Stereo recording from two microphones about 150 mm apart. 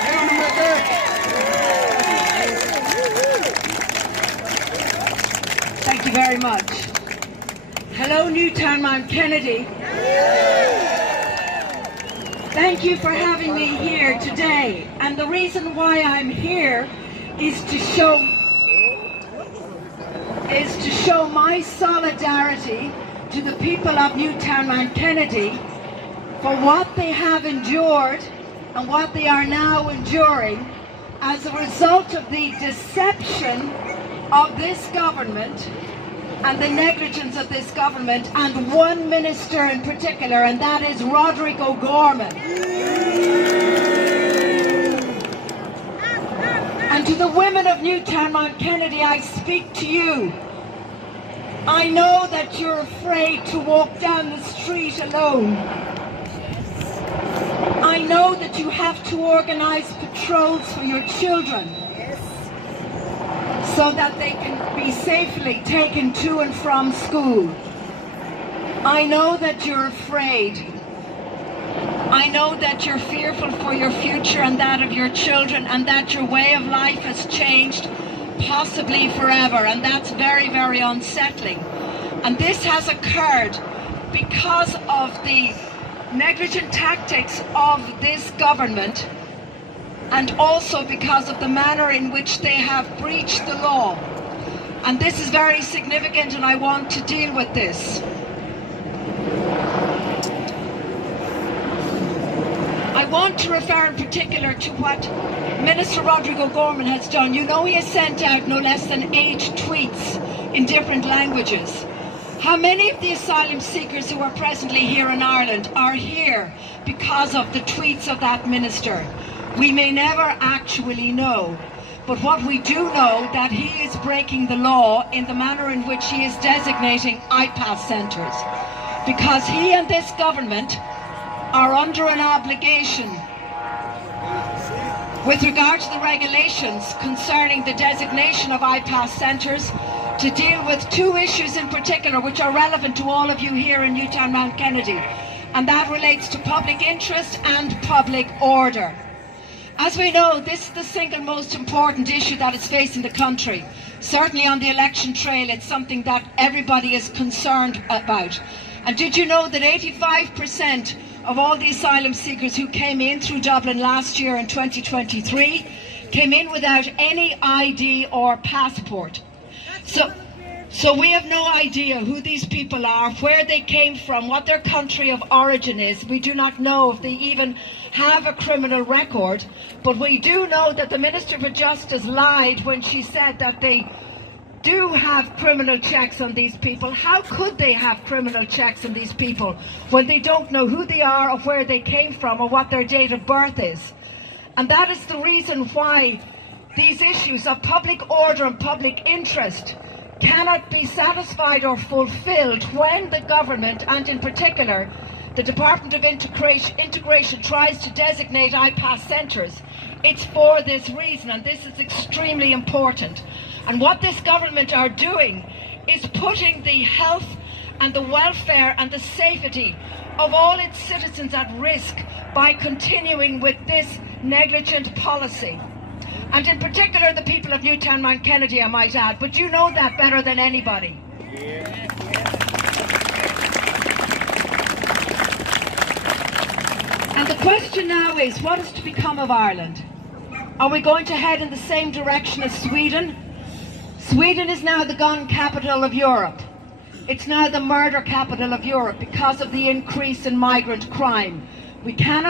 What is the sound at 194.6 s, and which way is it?
A woman's voice, 25° left (ahead or behind).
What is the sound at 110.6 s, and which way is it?
Speech, 45° left (ahead or behind).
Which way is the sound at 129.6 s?
35° left (ahead or behind).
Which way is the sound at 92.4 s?
35° left (ahead or behind).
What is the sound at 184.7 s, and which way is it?
A woman's voice, 20° left (ahead or behind).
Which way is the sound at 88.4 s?
30° left (ahead or behind).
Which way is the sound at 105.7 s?
40° left (ahead or behind).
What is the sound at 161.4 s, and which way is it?
A woman's voice, 40° left (ahead or behind).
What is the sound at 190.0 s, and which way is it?
A woman's voice, 20° left (ahead or behind).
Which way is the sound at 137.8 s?
35° left (ahead or behind).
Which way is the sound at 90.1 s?
30° left (ahead or behind).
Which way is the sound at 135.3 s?
35° left (ahead or behind).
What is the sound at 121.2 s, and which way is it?
Speech, 15° left (ahead or behind).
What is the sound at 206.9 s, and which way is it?
A man's voice, 30° left (ahead or behind).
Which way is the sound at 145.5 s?
40° left (ahead or behind).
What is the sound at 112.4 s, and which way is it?
Speech, 45° left (ahead or behind).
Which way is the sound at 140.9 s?
35° left (ahead or behind).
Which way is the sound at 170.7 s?
45° left (ahead or behind).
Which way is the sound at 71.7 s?
35° left (ahead or behind).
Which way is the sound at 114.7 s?
45° left (ahead or behind).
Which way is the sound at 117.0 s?
45° left (ahead or behind).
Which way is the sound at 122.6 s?
40° left (ahead or behind).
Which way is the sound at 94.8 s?
35° left (ahead or behind).